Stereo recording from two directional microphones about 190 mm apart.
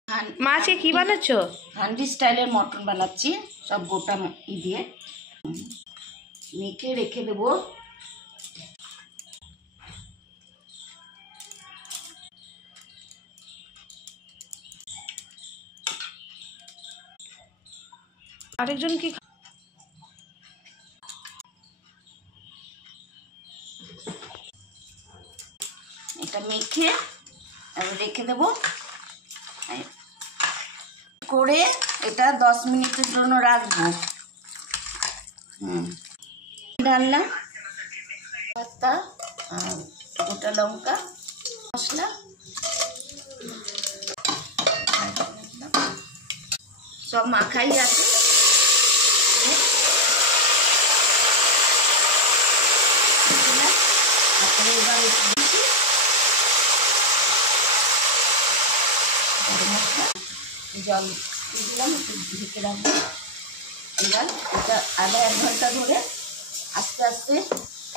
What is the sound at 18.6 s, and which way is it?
A woman's voice, 10° right (ahead or behind).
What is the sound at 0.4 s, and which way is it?
A woman's voice, 10° right (ahead or behind).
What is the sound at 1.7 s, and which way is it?
A woman's voice, 55° right (ahead or behind).